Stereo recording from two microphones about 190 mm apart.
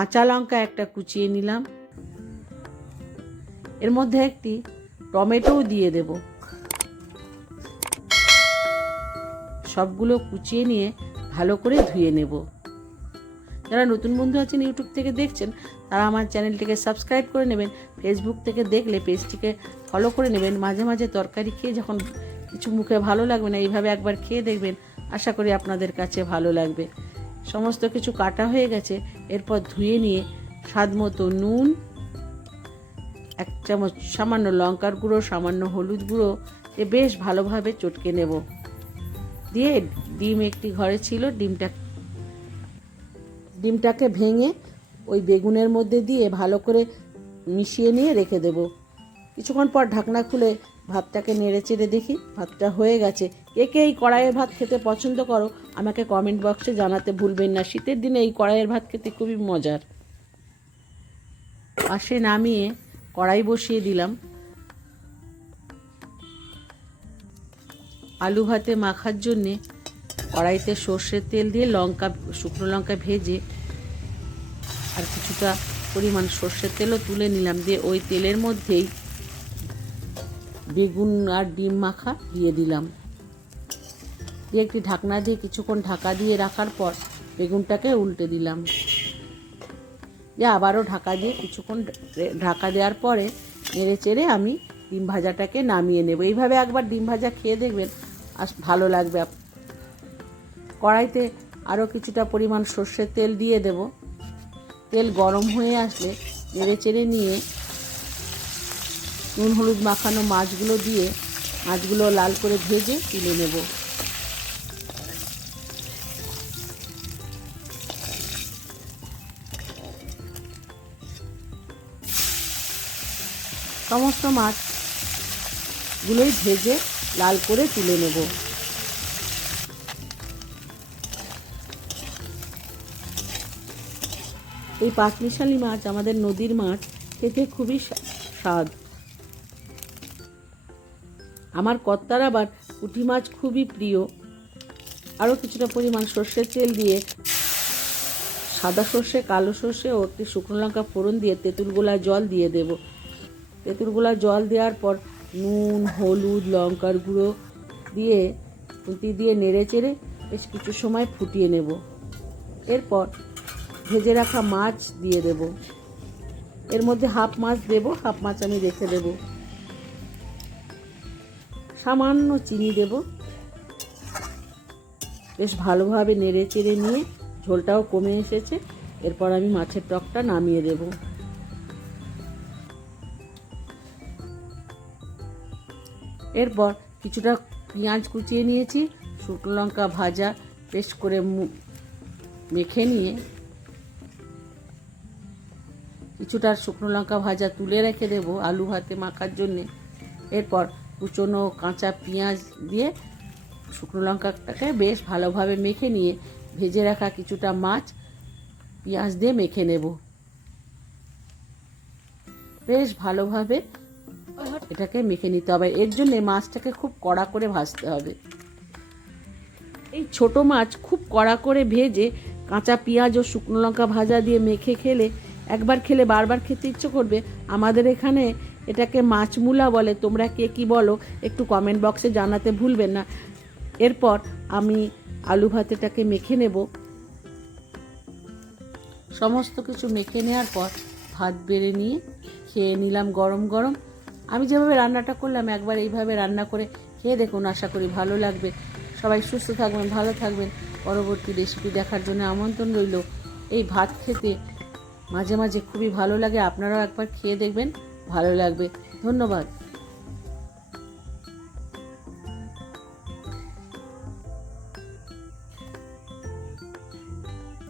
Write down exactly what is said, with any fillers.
কাঁচা লঙ্কা একটা কুচিয়ে নিলাম, এর মধ্যে একটি টমেটোও দিয়ে দেব। সবগুলো কুচিয়ে নিয়ে ভালো করে ধুয়ে নেব। যারা নতুন বন্ধু আছেন ইউটিউব থেকে দেখছেন তারা আমার চ্যানেলটিকে সাবস্ক্রাইব করে নেবেন, ফেসবুক থেকে দেখলে পেজটিকে ফলো করে নেবেন। মাঝে মাঝে তরকারি খেয়ে যখন কিছু মুখে ভালো লাগবে না, এইভাবে একবার খেয়ে দেখবেন, আশা করি আপনাদের কাছে ভালো লাগবে। সমস্ত কিছু কাটা হয়ে গেছে, এরপর ধুয়ে নিয়ে স্বাদ মতো নুন, এক চামচ সামান্য লঙ্কার গুঁড়ো, সামান্য হলুদ গুঁড়ো এ বেশ ভালোভাবে চটকে নেব। দিয়ে ডিম একটি ঘরে ছিল, ডিমটা ডিমটাকে ভেঙে ওই বেগুনের মধ্যে দিয়ে ভালো করে মিশিয়ে নিয়ে রেখে দেব। কিছুক্ষণ পর ঢাকনা খুলে ভাতটাকে নেড়ে চেড়ে দেখি ভাতটা হয়ে গেছে। কে কে এই কড়াইয়ের ভাত খেতে পছন্দ করো আমাকে কমেন্ট বক্সে জানাতে ভুলবেন না। শীতের দিনে এই কড়াইয়ের ভাত খেতে খুবই মজার। পাশে নামিয়ে কড়াই বসিয়ে দিলাম। আলু ভাতে মাখার জন্যে কড়াইতে সর্ষের তেল দিয়ে লঙ্কা শুকনো লঙ্কা ভেজে আর কিছুটা পরিমাণ সর্ষের তেলও তুলে নিলাম। দিয়ে ওই তেলের মধ্যেই বেগুন আর ডিম মাখা দিয়ে দিলাম। দিয়ে একটি ঢাকনা দিয়ে কিছুক্ষণ ঢাকা দিয়ে রাখার পর বেগুনটাকে উল্টে দিলাম। দিয়ে আবারও ঢাকা দিয়ে কিছুক্ষণ ঢাকা দেওয়ার পরে নেড়ে চেড়ে আমি ডিম ভাজাটাকে নামিয়ে নেব। এইভাবে একবার ডিম ভাজা খেয়ে দেখবেন, আর ভালো লাগবে। কড়াইতে আরও কিছুটা পরিমাণ সর্ষের তেল দিয়ে দেব। তেল গরম হয়ে আসলে নেড়ে চেড়ে নিয়ে নুন হলুদ মাখানো মাছগুলো দিয়ে মাছগুলো লাল করে ভেজে তুলে নেব। সমস্ত মাছগুলোই ভেজে লাল করে তুলে নেব। এই পাঁচমিশালি মাছ আমাদের নদীর মাছ, খেতে খুবই স্বাদ। আমার কর্তার আবার পুঁটি মাছ খুবই প্রিয়। আরও কিছুটা পরিমাণ সর্ষের তেল দিয়ে সাদা সর্ষে, কালো সর্ষে ও একটি শুকনো লঙ্কা ফোড়ন দিয়ে তেঁতুল গোলা জল দিয়ে দেব। তেঁতুল গোলা জল দেওয়ার পর নুন হলুদ লঙ্কার গুঁড়ো দিয়ে খুন্তি দিয়ে নেড়ে চেড়ে বেশ কিছু সময় ফুটিয়ে নেব। এরপর ভেজে রাখা মাছ দিয়ে দেব। এর মধ্যে হাফ মাছ দেব, হাফ মাছ আমি রেখে দেব। সামান্য চিনি দেব। বেশ ভালোভাবে নেড়ে চেড়ে নিয়ে ঝোলটাও কমে এসেছে, এরপর আমি মাছের টকটা নামিয়ে দেব। এরপর কিছুটা পেঁয়াজ কুচিয়ে নিয়েছি, শুকনো লঙ্কা ভাজা বেশ করে মেখে নিয়ে কিছুটা শুকনো লঙ্কা ভাজা তুলে রেখে দেব আলু ভাতে মাখার জন্যে। এরপর কুচনো কাঁচা পেঁয়াজ দিয়ে শুকনো লঙ্কাটাকে বেশ ভালোভাবে মেখে নিয়ে ভেজে রাখা কিছুটা মাছ পেঁয়াজ দিয়ে মেখে নেব। বেশ ভালোভাবে এটাকে মেখে নিতে হবে। এর জন্যে মাছটাকে খুব কড়া করে ভাজতে হবে। এই ছোট মাছ খুব কড়া করে ভেজে কাঁচা পেঁয়াজ ও শুকনো লঙ্কা ভাজা দিয়ে মেখে খেলে একবার খেলে বারবার খেতে ইচ্ছে করবে। আমাদের এখানে এটাকে মাছ মূলা বলে, তোমরা কে কী বলো একটু কমেন্ট বক্সে জানাতে ভুলবেন না। এরপর আমি আলু ভাতেটাকে মেখে নেব। সমস্ত কিছু মেখে নেওয়ার পর ভাত বেড়ে নিয়ে খেয়ে নিলাম গরম গরম। আমি যেভাবে রান্নাটা করলাম একবার এইভাবে রান্না করে খেয়ে দেখুন, আশা করি ভালো লাগবে। সবাই সুস্থ থাকবেন, ভালো থাকবেন। পরবর্তী রেসিপি দেখার জন্য আমন্ত্রণ রইল। এই ভাত খেতে মাঝে মাঝে খুবই ভালো লাগে, আপনারাও একবার খেয়ে দেখবেন, ভালো লাগবে। ধন্যবাদ।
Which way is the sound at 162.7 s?
10° right (ahead or behind).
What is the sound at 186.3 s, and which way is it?
Speech, 15° right (ahead or behind).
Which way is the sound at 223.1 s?
5° right (ahead or behind).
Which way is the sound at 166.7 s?
15° right (ahead or behind).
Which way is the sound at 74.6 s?
Centre (ahead or behind).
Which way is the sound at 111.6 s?
15° right (ahead or behind).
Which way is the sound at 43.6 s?
20° right (ahead or behind).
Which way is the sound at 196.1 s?
15° right (ahead or behind).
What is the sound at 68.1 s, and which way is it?
Speech, 5° right (ahead or behind).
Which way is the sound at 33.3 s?
10° right (ahead or behind).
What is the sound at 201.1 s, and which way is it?
Speech, 15° right (ahead or behind).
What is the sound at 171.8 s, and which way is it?
Speech, 10° right (ahead or behind).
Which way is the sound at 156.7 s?
10° right (ahead or behind).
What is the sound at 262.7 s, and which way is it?
Music, centre (ahead or behind).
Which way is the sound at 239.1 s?
20° right (ahead or behind).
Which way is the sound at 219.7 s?
5° right (ahead or behind).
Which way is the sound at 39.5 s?
10° right (ahead or behind).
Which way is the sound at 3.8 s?
10° right (ahead or behind).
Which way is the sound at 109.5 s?
20° right (ahead or behind).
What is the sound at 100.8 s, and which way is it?
Speech, 15° right (ahead or behind).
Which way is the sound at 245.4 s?
15° right (ahead or behind).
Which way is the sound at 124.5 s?
Centre (ahead or behind).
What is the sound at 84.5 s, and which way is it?
Speech, 20° right (ahead or behind).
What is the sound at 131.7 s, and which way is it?
Stir, centre (ahead or behind).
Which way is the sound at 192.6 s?
20° right (ahead or behind).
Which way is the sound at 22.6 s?
5° right (ahead or behind).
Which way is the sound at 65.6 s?
Centre (ahead or behind).